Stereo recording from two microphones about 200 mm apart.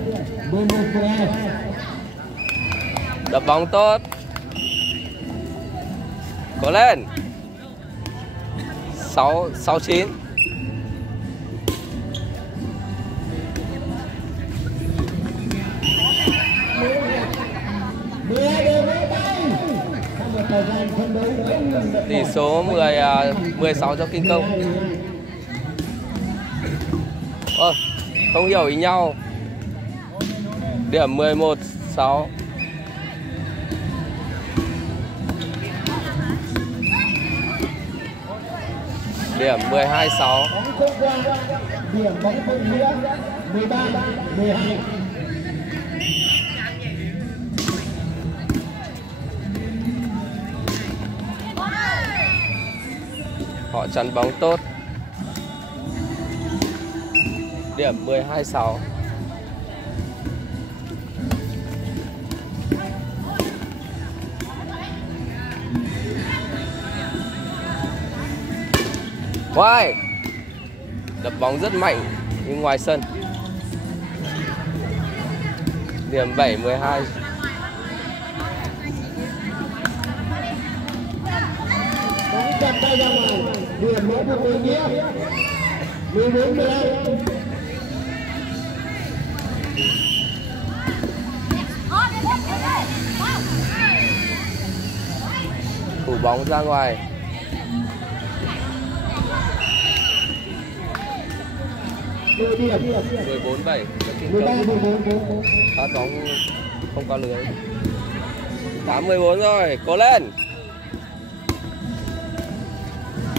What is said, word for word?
Đập bóng tốt. Cố lên. Sáu sáu chín. Tỷ số mười mười sáu cho Kinh Công. Ơ, không hiểu ý nhau. Điểm mười một sáu. Điểm mười hai sáu. Điểm bóng không nghĩa mười ba mười hai. Họ chắn bóng tốt. Điểm mười hai sáu. Wow. Đập bóng rất mạnh nhưng ngoài sân. Điểm bảy mười hai. Điểm mỗi một người nghĩa mười bốn mười hai. Thủ bóng ra ngoài. mười bốn bảy. Phát bóng không có lưới. Tám mười bốn rồi, cố lên.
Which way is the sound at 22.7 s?
5° right (ahead or behind).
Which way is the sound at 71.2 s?
Centre (ahead or behind).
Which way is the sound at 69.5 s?
15° right (ahead or behind).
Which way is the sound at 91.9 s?
10° right (ahead or behind).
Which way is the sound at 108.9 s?
40° right (ahead or behind).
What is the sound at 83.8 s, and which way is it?
Speech, 35° right (ahead or behind).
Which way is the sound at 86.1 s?
35° right (ahead or behind).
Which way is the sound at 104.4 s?
40° right (ahead or behind).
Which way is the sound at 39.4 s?
Centre (ahead or behind).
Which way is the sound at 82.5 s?
35° right (ahead or behind).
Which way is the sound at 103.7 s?
50° right (ahead or behind).